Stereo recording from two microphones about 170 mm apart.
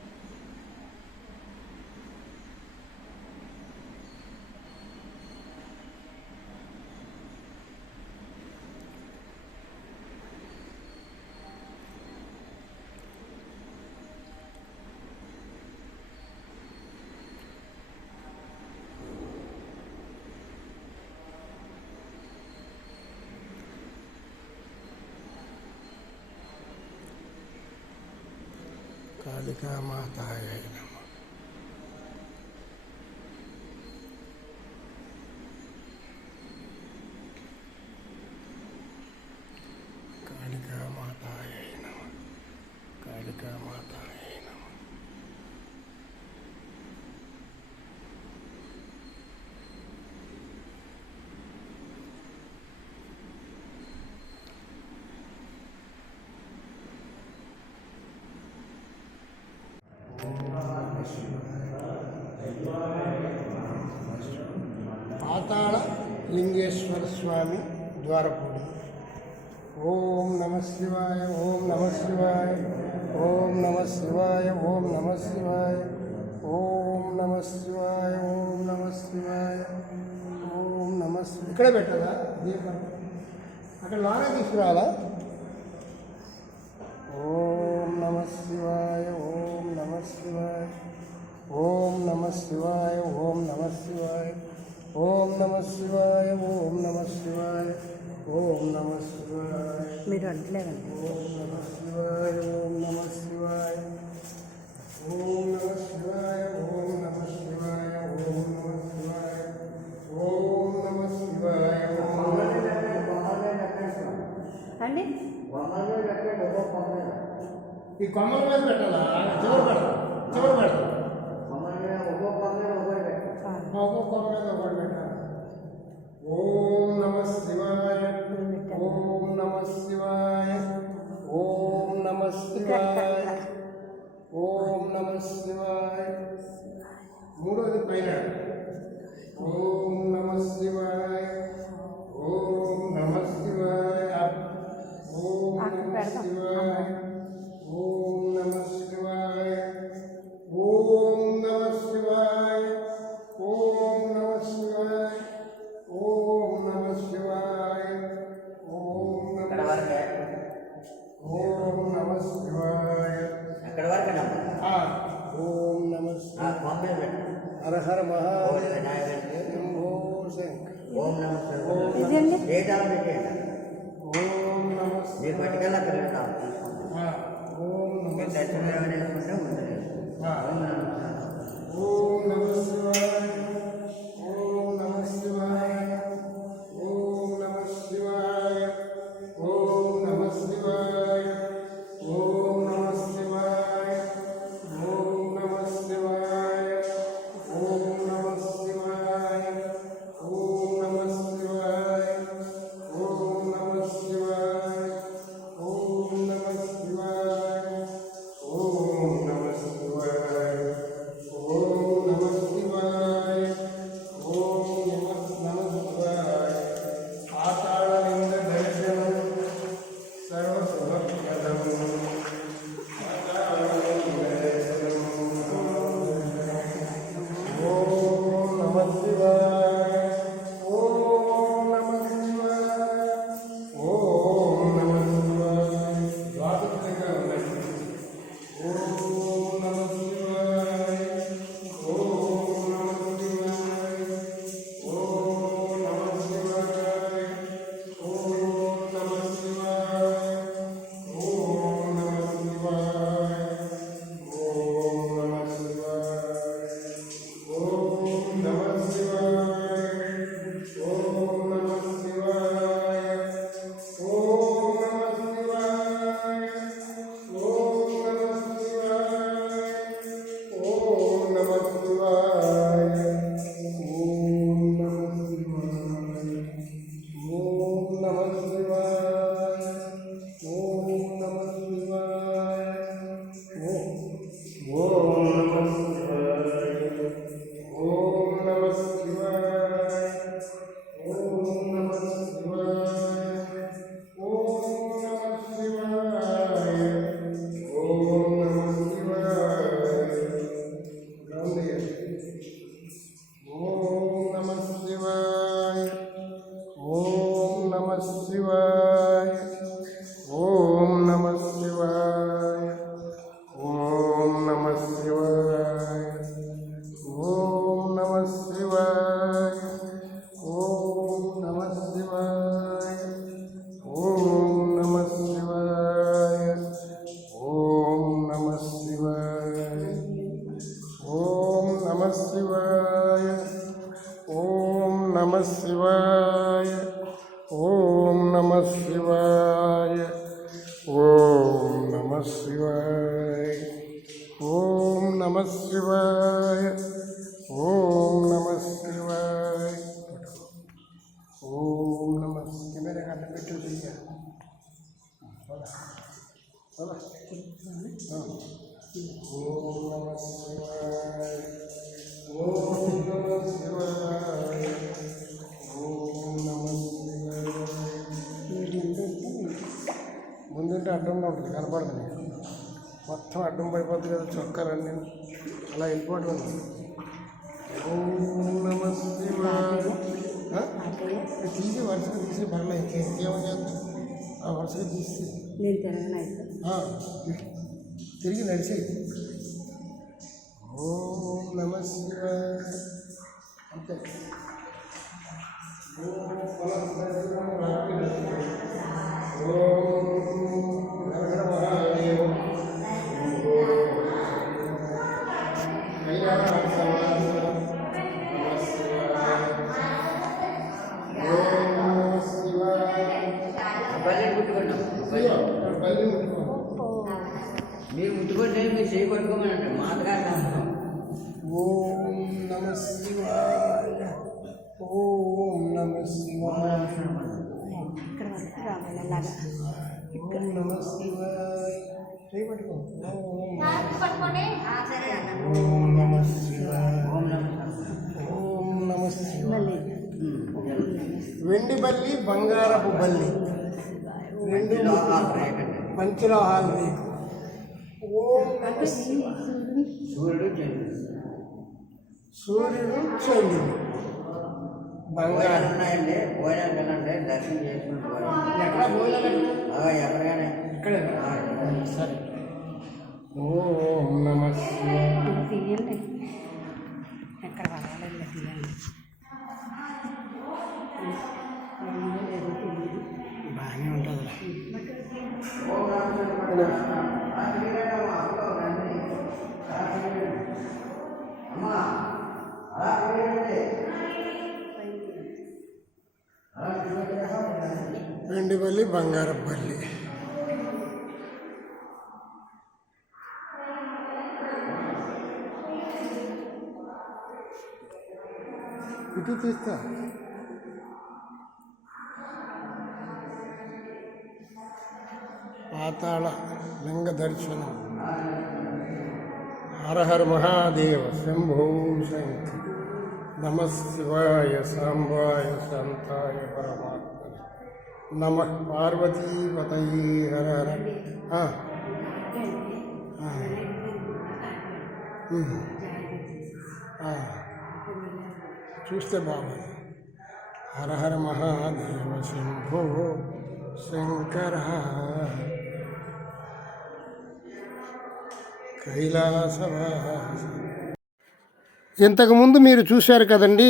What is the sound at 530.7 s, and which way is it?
Speech, 15° left (ahead or behind).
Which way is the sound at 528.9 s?
15° left (ahead or behind).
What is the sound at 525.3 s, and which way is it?
Speech, 15° left (ahead or behind).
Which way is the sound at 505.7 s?
Centre (ahead or behind).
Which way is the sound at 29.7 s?
15° left (ahead or behind).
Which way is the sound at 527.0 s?
20° left (ahead or behind).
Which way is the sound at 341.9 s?
Centre (ahead or behind).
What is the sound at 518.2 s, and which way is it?
A man's voice, 15° left (ahead or behind).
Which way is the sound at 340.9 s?
5° right (ahead or behind).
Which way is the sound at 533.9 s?
10° left (ahead or behind).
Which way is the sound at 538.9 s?
10° left (ahead or behind).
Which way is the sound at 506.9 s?
Centre (ahead or behind).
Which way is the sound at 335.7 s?
5° left (ahead or behind).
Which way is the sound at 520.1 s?
20° left (ahead or behind).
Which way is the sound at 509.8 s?
5° left (ahead or behind).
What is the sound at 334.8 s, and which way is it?
Mantra, 10° left (ahead or behind).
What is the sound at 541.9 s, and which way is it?
Speech, 15° left (ahead or behind).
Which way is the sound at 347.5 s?
10° left (ahead or behind).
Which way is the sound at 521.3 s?
20° left (ahead or behind).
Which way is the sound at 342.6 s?
Centre (ahead or behind).